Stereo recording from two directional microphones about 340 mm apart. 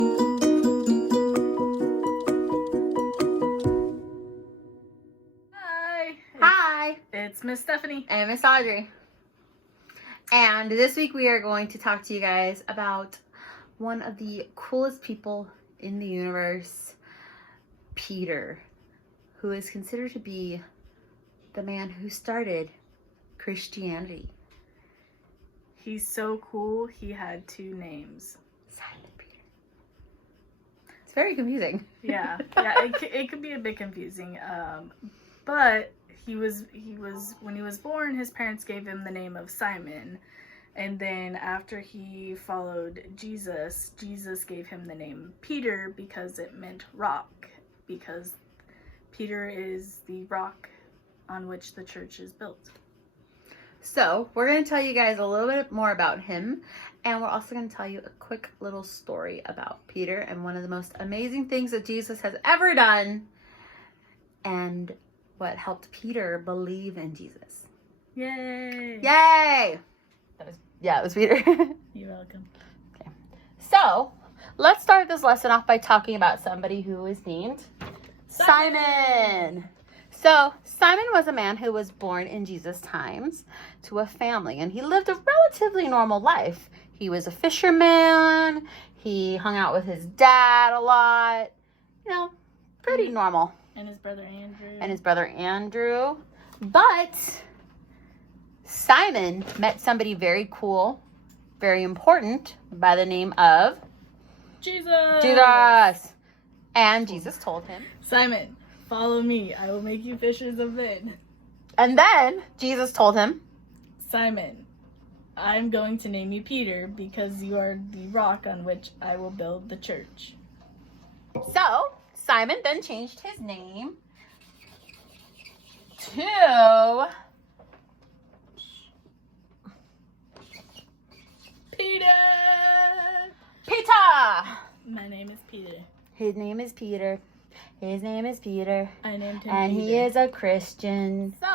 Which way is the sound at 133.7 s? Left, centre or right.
Centre.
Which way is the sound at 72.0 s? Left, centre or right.
Centre.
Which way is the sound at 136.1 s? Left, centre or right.
Centre.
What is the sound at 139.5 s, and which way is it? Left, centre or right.
A woman's voice, centre.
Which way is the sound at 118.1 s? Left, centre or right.
Centre.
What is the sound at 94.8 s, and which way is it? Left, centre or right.
A woman's voice, centre.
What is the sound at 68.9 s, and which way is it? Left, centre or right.
A woman's voice, centre.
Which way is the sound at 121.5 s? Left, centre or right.
Centre.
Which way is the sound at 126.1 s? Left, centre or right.
Centre.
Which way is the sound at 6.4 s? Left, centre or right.
Centre.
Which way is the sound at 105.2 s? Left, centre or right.
Centre.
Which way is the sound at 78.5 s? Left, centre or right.
Centre.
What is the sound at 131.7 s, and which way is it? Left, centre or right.
Female singing, centre.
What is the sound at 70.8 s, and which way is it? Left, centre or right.
A woman's voice, centre.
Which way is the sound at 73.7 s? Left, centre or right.
Centre.